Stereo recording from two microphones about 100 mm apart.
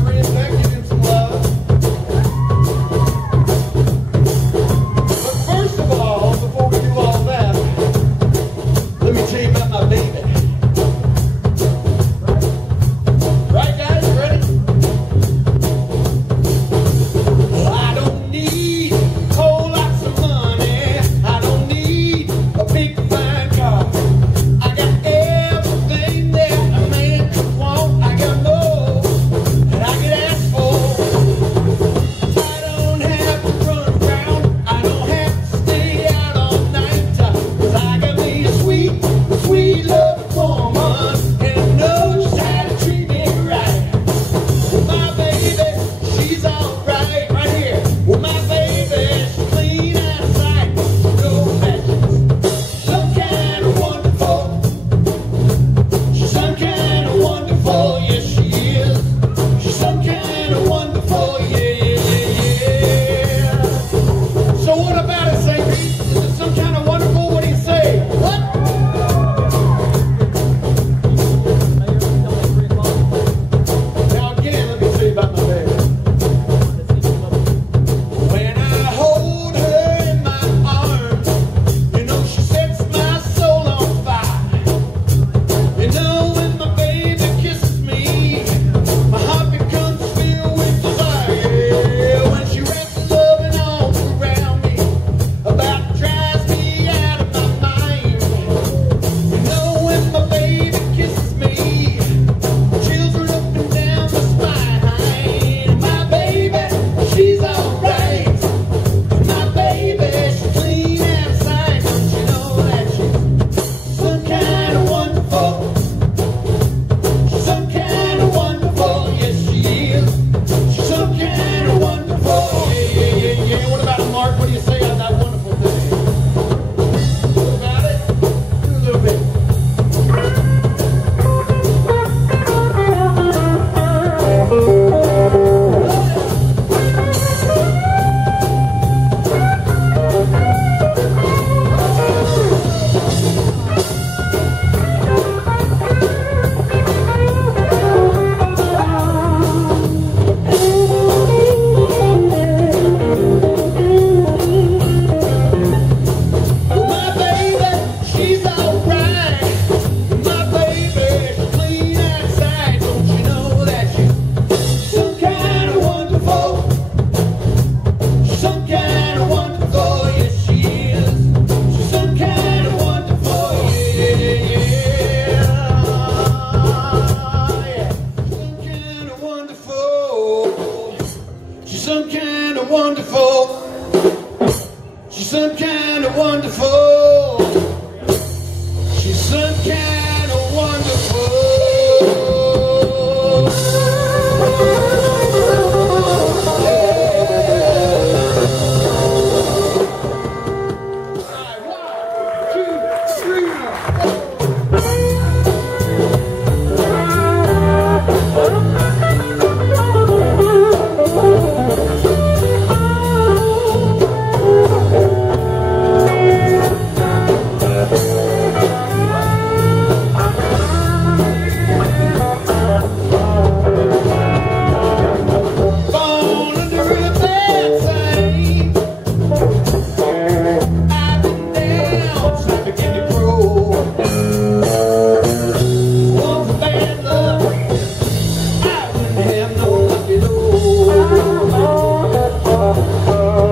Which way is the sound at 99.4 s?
20° right (ahead or behind).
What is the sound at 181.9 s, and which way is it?
Music, 20° right (ahead or behind).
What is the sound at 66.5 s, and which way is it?
Music, 20° right (ahead or behind).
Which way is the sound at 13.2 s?
20° right (ahead or behind).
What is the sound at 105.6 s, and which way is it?
Music, 20° right (ahead or behind).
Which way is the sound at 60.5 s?
20° right (ahead or behind).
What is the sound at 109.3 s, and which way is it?
Music, 20° right (ahead or behind).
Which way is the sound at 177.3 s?
20° right (ahead or behind).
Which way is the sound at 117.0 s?
20° right (ahead or behind).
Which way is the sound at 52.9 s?
20° right (ahead or behind).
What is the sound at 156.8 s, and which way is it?
Music, 15° right (ahead or behind).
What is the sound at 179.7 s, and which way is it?
Male singing, 20° right (ahead or behind).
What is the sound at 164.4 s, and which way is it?
Music, 20° right (ahead or behind).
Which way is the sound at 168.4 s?
20° right (ahead or behind).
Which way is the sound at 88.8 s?
20° right (ahead or behind).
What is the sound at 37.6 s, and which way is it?
Music, 20° right (ahead or behind).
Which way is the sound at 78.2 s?
20° right (ahead or behind).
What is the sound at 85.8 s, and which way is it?
Music, 20° right (ahead or behind).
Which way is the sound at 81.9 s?
20° right (ahead or behind).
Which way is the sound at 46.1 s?
20° right (ahead or behind).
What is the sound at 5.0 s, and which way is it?
Music, 20° right (ahead or behind).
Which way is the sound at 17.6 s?
20° right (ahead or behind).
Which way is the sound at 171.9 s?
20° right (ahead or behind).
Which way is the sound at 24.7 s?
20° right (ahead or behind).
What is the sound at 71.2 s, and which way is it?
Music, 20° right (ahead or behind).